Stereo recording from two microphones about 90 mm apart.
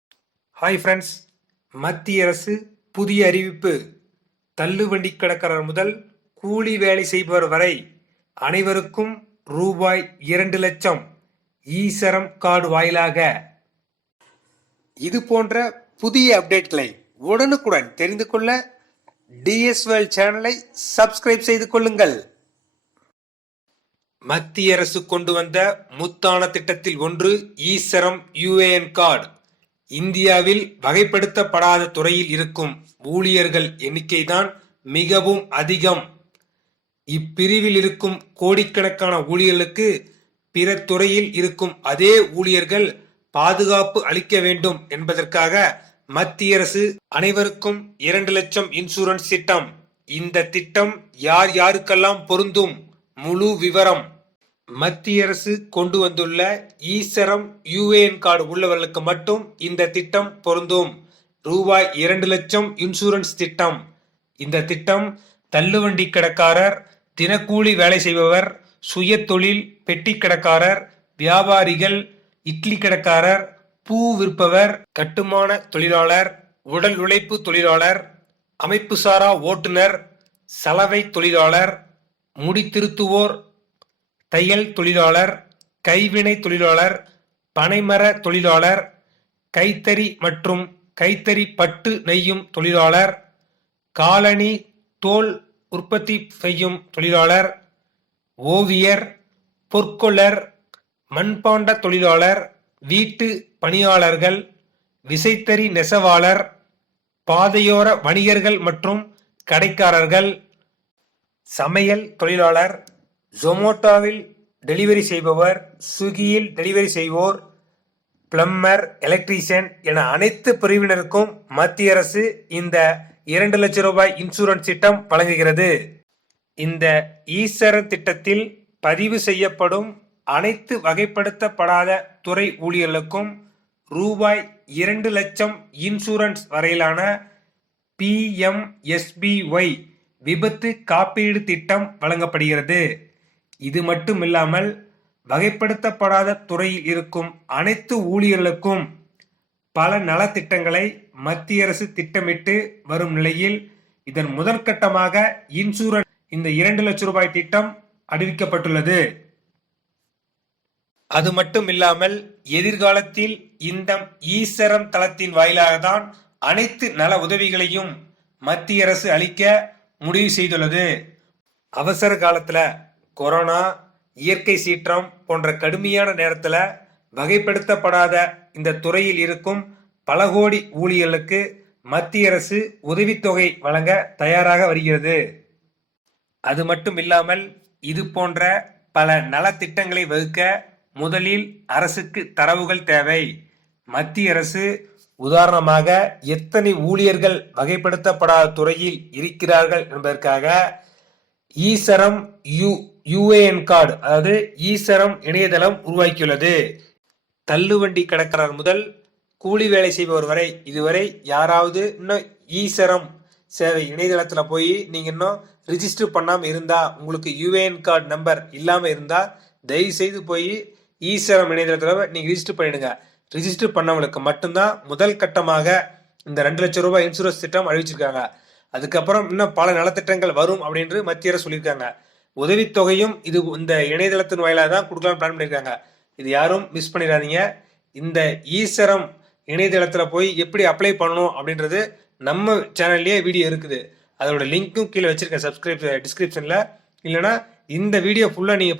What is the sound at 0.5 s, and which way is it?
A man's voice, 25° right (ahead or behind).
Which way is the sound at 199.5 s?
45° right (ahead or behind).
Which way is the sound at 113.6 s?
15° right (ahead or behind).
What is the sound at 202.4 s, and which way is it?
Speech, 45° right (ahead or behind).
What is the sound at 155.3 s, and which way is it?
Speech, 15° right (ahead or behind).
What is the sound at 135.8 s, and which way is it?
Speech, 20° right (ahead or behind).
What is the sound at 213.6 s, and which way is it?
Speech, 45° right (ahead or behind).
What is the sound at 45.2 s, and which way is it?
Speech, 30° right (ahead or behind).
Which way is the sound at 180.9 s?
30° right (ahead or behind).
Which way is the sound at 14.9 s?
25° right (ahead or behind).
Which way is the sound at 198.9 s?
20° right (ahead or behind).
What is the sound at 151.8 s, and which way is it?
Speech, 30° right (ahead or behind).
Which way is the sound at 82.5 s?
25° right (ahead or behind).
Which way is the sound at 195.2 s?
40° right (ahead or behind).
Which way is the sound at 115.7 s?
25° left (ahead or behind).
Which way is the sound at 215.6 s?
15° right (ahead or behind).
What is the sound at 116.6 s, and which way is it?
Speech, 20° right (ahead or behind).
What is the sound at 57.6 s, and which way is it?
Speech, 5° right (ahead or behind).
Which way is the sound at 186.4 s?
30° right (ahead or behind).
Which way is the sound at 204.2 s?
30° right (ahead or behind).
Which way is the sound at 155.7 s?
35° right (ahead or behind).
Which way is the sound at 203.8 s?
60° right (ahead or behind).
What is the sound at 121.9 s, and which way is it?
A man's voice, 20° right (ahead or behind).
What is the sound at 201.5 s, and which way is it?
Speech, 55° right (ahead or behind).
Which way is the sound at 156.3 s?
20° right (ahead or behind).